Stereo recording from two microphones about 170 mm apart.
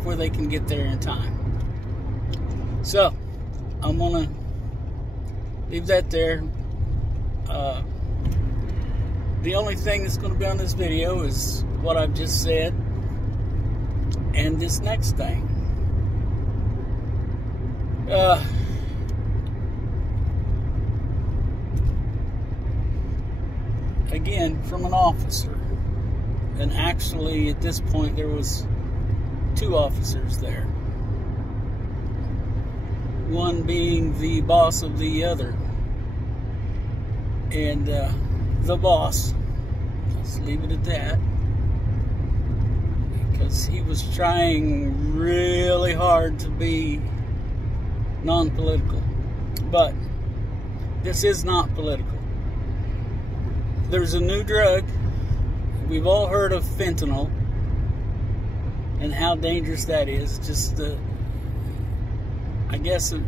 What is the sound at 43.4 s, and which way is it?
Speech, 20° left (ahead or behind).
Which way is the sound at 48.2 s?
20° left (ahead or behind).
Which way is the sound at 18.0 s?
20° left (ahead or behind).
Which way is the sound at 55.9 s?
20° left (ahead or behind).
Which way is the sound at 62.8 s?
20° left (ahead or behind).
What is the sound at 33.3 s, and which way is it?
Speech, 20° left (ahead or behind).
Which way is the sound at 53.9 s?
20° left (ahead or behind).